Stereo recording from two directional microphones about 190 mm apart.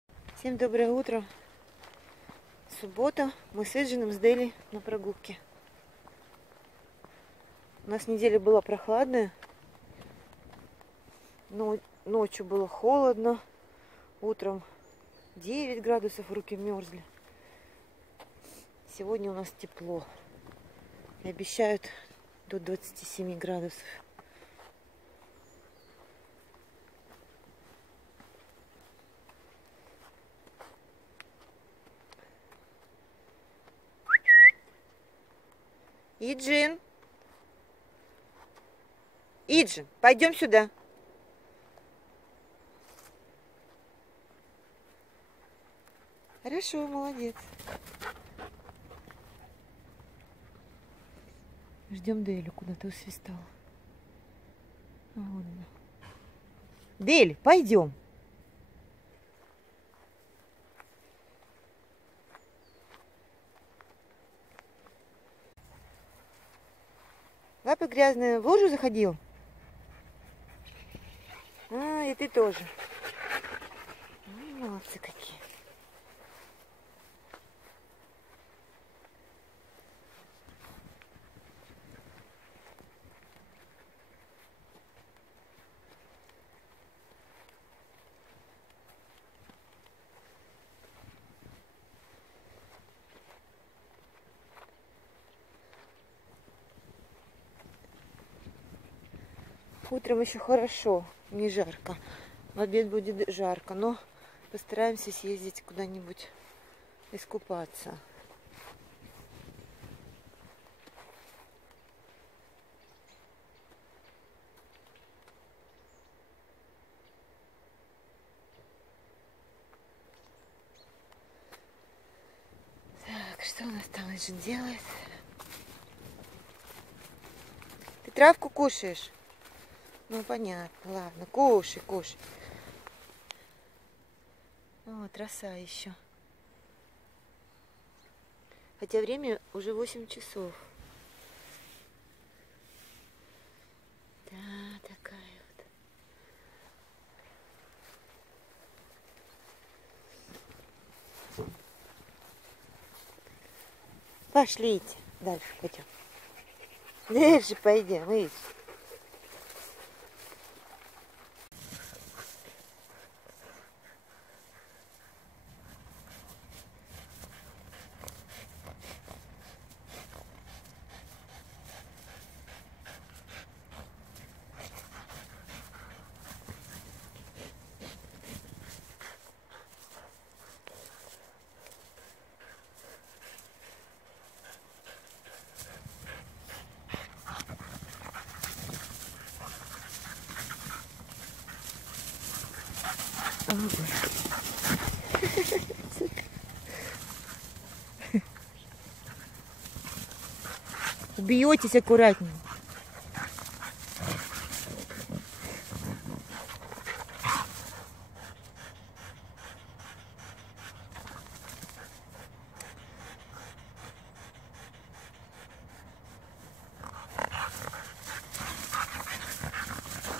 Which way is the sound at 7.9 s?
Centre (ahead or behind).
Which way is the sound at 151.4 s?
25° right (ahead or behind).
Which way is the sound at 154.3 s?
5° left (ahead or behind).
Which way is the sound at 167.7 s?
5° right (ahead or behind).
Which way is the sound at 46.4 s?
5° left (ahead or behind).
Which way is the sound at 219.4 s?
10° right (ahead or behind).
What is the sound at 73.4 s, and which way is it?
Dog, 10° left (ahead or behind).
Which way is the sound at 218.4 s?
5° left (ahead or behind).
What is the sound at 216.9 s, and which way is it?
Dog, 15° right (ahead or behind).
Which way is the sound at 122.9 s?
Centre (ahead or behind).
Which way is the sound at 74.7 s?
5° left (ahead or behind).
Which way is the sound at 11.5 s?
5° left (ahead or behind).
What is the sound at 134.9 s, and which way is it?
Speech, centre (ahead or behind).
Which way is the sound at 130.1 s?
5° right (ahead or behind).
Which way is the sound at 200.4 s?
5° right (ahead or behind).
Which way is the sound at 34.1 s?
5° right (ahead or behind).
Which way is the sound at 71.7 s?
10° left (ahead or behind).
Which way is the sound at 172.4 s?
5° right (ahead or behind).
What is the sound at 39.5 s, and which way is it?
Speech, 5° left (ahead or behind).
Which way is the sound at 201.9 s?
Centre (ahead or behind).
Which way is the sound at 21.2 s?
5° right (ahead or behind).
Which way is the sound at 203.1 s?
5° left (ahead or behind).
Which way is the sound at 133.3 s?
35° right (ahead or behind).